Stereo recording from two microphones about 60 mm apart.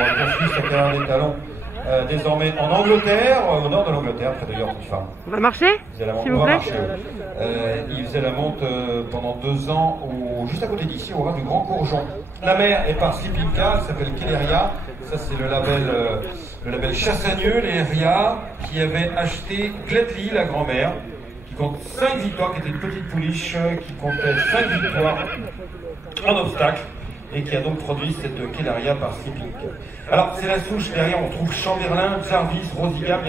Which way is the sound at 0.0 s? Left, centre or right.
Left.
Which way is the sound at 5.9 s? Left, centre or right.
Right.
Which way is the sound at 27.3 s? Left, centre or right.
Left.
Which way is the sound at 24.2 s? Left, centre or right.
Right.